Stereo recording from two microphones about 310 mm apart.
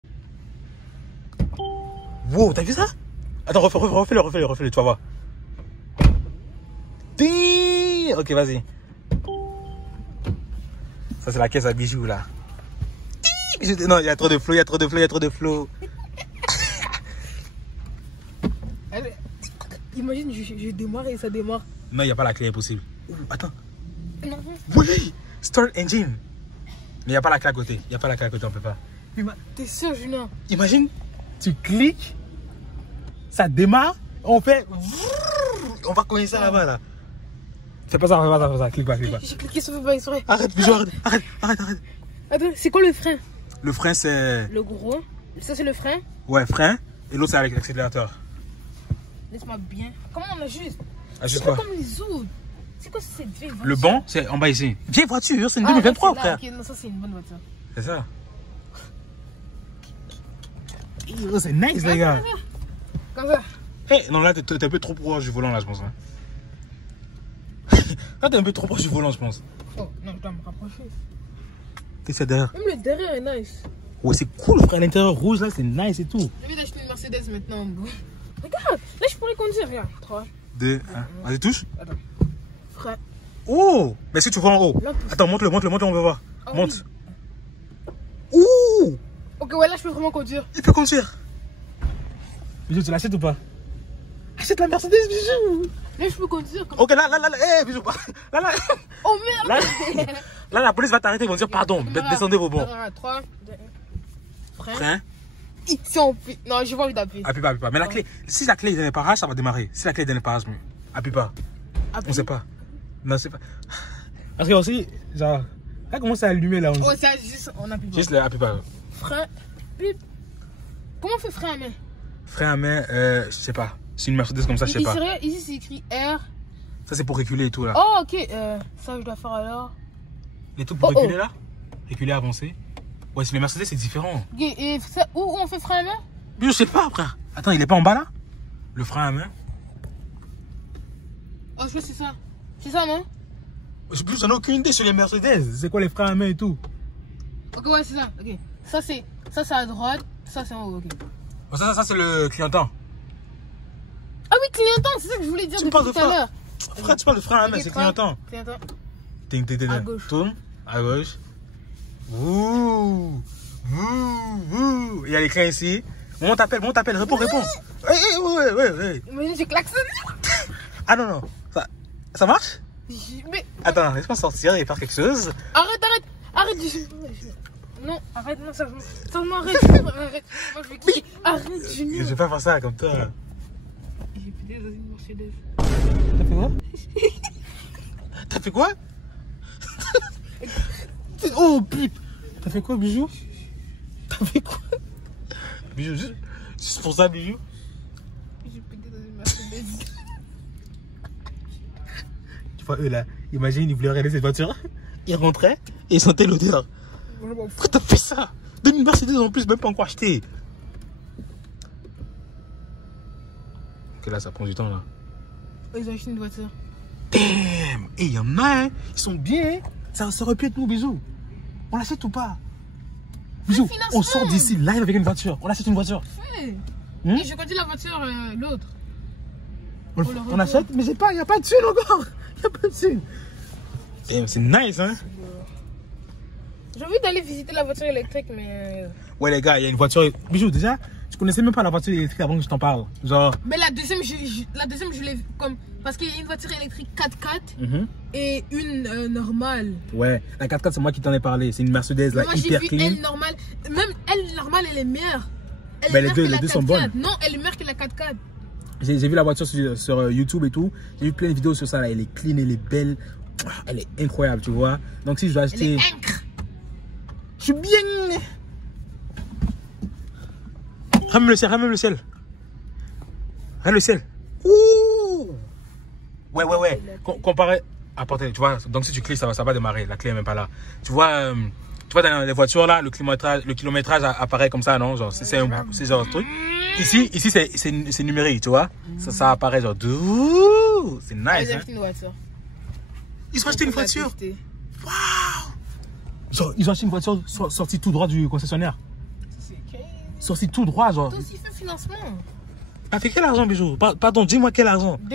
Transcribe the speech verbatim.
Wow, t'as vu ça? Attends, refais-le, refais-le, refais-le, refais-le, tu vas voir. Ding. Ok, vas-y. Ça, c'est la caisse à bijoux, là. Non, il y a trop de flow, il y a trop de flow, il y a trop de flow. Imagine, je, je démarre et ça démarre. Non, il n'y a pas la clé, impossible. Oh, attends. Non. Oui, Start Engine. Mais il n'y a pas la clé à côté. Il n'y a pas la clé à côté, on ne peut pas. Mais t'es sûr, Julien? Imagine, tu cliques, ça démarre, on fait. On va cogner ça là-bas, là. Fais pas ça, fais pas ça, fais pas ça. Clique pas, clique pas. J'ai cliqué sur le bas, sur. Arrête, bijou, arrête, arrête, arrête, arrête. Attends, c'est quoi le frein? Le frein, c'est. Le gros. Ça, c'est le frein? Ouais, frein. Et l'autre, c'est avec l'accélérateur. Laisse-moi bien. Comment on ajuste? Ajuste quoi? Comme les autres. C'est quoi cette vieille voiture? Le banc, c'est en bas ici. Vieille voiture, c'est une ah, deux mille vingt-trois, frère. Ok, non, ça, c'est une bonne voiture. C'est ça. Oh, c'est nice, les gars. Comme ça. Hey, non, là, t'es un peu trop proche du volant, là, je pense. Hein. Là, t'es un peu trop proche du volant, je pense. Oh, non, je dois me rapprocher. Qu'est-ce qu'il y a derrière? Même le derrière est nice. Ouais, c'est cool, frère. L'intérieur rouge, là, c'est nice et tout. Je vais d'acheter une Mercedes maintenant. Regarde, là, je pourrais conduire. Regarde. trois, deux, un. Vas-y, touche. Attends. Frère. Oh! Mais si tu vois en haut. Là, attends, monte-le, monte-le, monte-le, on va voir. Ah, monte. Oui. Ouh! Ok, ouais, là, je peux vraiment conduire. Il peut conduire. Bijou, tu l'achètes ou pas? Achète la Mercedes, Bijou. Là, je peux conduire. Comme... Ok, là, là, là, là, hé, hey, Bijou. Là, là. Oh merde! Là, là la police va t'arrêter, ils vont dire pardon, descendez vos bons. trois, deux, un. Frein. Frein. Si on... Non, j'ai pas envie d'appuyer. Appuie pas, appuie pas. Mais la clé, si la clé est dans les parages, ça va démarrer. Si la clé est dans les parages, mieux. Appuie pas. Appuie. On sait pas. Non, c'est pas. Parce que aussi, genre, là, comment ça allumer là? On... Oh, c'est juste, on appuie pas. Juste, appuie pas. Frein. Bip. Comment on fait frein à main? Frein à main, euh, je sais pas. C'est une Mercedes comme ça, je sais pas. Serait, ici, c'est écrit R. Ça, c'est pour reculer et tout là. Oh, ok. Euh, ça, je dois faire alors. Les trucs pour oh, reculer oh. là? Reculer, avancer. Ouais, c'est les Mercedes, c'est différent. Okay, et ça, où, où on fait frein à main? Mais je sais pas, frère. Attends, il est pas en bas là? Le frein à main. Oh, je pense que c'est ça. C'est ça, non? J'en ai aucune idée sur les Mercedes. C'est quoi les freins à main et tout? Ok, ouais, c'est ça. Ok. Ça, c'est ça, c'est à droite. Ça, c'est en haut. Ok. Oh, ça, ça, ça c'est le clignotant. Ah oui, clignotant, c'est ça que je voulais dire depuis tout à l'heure. Frère, tu parles de frein à main, c'est clignotant. Clignotant. Ting, ting, ting, à gauche. Tourne, à gauche. Ouh. Ouh. Ouh. Il y a l'écran ici. On t'appelle, on t'appelle, réponds, réponds. Ouais, ouais, ouais, ouais. Mais j'ai klaxonné. Ah non, non. Ça, ça marche? Mais... Attends, laisse-moi sortir et faire quelque chose. Arrête, arrête, arrête. Je... Non, arrête, non, ça, ça m'arrête. Arrête. Moi, je vais crier. Arrête, Junior. Je vais pas faire ça comme toi. J'ai pété dans une Mercedes. T'as fait quoi? T'as fait quoi? Oh putain. T'as fait quoi, Bijou? T'as fait quoi? Bijou, juste, juste pour ça, Bijou. J'ai pété dans une Mercedes. Tu vois, eux là, imagine, ils voulaient regarder cette voiture. Ils rentraient et ils sentaient l'odeur. Pourquoi t'as fait ça? Une Mercedes en plus, même pas encore acheté. Ok, là, ça prend du temps là. Ils ont acheté une voiture. Damn! Et il y en a, hein. Ils sont bien. Ça, ça aurait pu être nous, Bisous. On l'achète ou pas? Bisous, on sort d'ici live avec une voiture. On achète une voiture. Ouais. Hmm? Et je conduis la voiture, euh, l'autre. On, on, on achète? Mais j'ai pas, il n'y a pas de thune encore. Il n'y a pas de thune. C'est nice, hein? J'ai envie d'aller visiter la voiture électrique, mais... Ouais, les gars, il y a une voiture... Bijou, déjà, je connaissais même pas la voiture électrique avant que je t'en parle. Genre... Mais la deuxième, je, je, la deuxième, je l'ai comme... Parce qu'il y a une voiture électrique quatre quatre mm-hmm. et une euh, normale. Ouais, la quatre quatre, c'est moi qui t'en ai parlé. C'est une Mercedes, là, moi, hyper clean. Moi, j'ai vu elle normale. Même elle normale, elle est meilleure. Elle bah, est les deux, les deux sont bonnes. Non, elle est meilleure que la quatre quatre. J'ai vu la voiture sur, sur YouTube et tout. J'ai vu plein de vidéos sur ça, là. Elle est clean, elle est belle. Elle est incroyable, tu vois. Donc si je dois acheter... Elle est incre. Je suis bien. Ramène le ciel, ramène le ciel. Ramène le ciel. Ouh. Ouais, ouais, ouais. Com comparé. Apportez, tu vois. Donc si tu cliques, ça va, ça va démarrer. La clé n'est même pas là. Tu vois, euh, tu vois dans les voitures là, le kilométrage, le kilométrage apparaît comme ça, non? Genre, c'est un, c'est genre truc. Ici, ici c'est numérique, tu vois. Ça, ça apparaît genre. C'est nice. Ils ont acheté une voiture. Ils ont acheté une voiture. Waouh. Genre, ils ont acheté une voiture sortie tout droit du concessionnaire. Sortie tout droit, genre. Toi aussi, fait financement. T'as fait quel argent, Bijou? Pardon, dis-moi quel argent.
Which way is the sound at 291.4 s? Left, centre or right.
Left.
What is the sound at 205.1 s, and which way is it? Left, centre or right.
Speech, left.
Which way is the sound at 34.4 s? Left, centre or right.
Left.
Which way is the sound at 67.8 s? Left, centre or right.
Centre.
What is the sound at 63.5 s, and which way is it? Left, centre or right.
Speech, centre.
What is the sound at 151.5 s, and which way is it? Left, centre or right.
Speech, centre.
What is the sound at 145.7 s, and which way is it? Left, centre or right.
Speech, centre.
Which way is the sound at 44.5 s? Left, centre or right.
Left.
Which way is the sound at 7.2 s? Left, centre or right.
Centre.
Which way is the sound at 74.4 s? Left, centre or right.
Centre.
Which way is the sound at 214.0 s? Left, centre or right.
Centre.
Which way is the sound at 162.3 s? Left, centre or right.
Centre.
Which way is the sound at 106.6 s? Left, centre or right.
Centre.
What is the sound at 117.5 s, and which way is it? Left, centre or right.
Speech, centre.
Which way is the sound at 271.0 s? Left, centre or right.
Centre.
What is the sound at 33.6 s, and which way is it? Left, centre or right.
Speech, centre.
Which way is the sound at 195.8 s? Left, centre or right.
Centre.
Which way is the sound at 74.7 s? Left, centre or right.
Left.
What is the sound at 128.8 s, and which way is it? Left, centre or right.
Speech, centre.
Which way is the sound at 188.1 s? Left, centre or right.
Centre.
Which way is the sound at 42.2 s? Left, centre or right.
Left.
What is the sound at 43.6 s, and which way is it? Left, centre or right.
Speech, centre.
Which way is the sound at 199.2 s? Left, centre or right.
Centre.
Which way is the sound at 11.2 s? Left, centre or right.
Centre.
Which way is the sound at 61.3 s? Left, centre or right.
Centre.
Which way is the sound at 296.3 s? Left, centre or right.
Left.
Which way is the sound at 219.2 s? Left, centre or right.
Left.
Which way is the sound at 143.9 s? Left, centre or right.
Centre.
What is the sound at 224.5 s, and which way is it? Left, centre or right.
Speech, centre.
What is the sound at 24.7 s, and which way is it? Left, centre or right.
Speech, centre.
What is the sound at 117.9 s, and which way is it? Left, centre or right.
Speech, centre.